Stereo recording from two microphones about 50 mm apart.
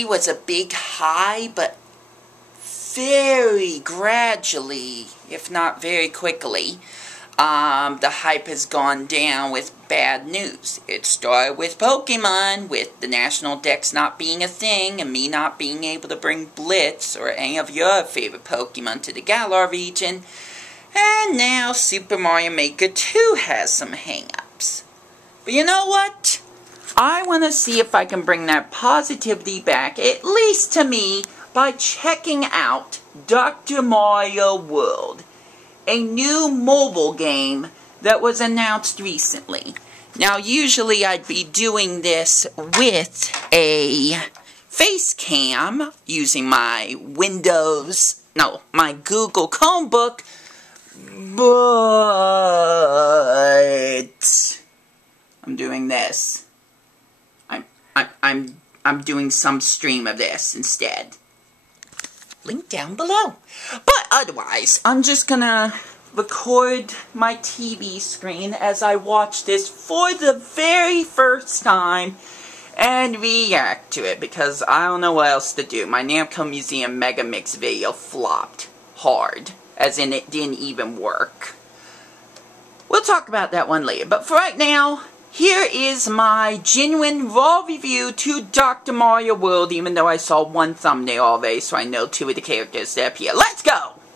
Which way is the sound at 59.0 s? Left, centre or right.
Left.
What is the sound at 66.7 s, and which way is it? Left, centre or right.
Speech, left.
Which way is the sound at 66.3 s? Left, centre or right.
Centre.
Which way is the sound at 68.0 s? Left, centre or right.
Centre.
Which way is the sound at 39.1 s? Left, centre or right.
Right.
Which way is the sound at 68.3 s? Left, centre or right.
Centre.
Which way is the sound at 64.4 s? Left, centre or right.
Left.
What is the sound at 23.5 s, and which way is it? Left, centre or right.
A woman's voice, centre.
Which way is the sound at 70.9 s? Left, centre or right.
Centre.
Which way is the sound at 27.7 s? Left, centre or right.
Centre.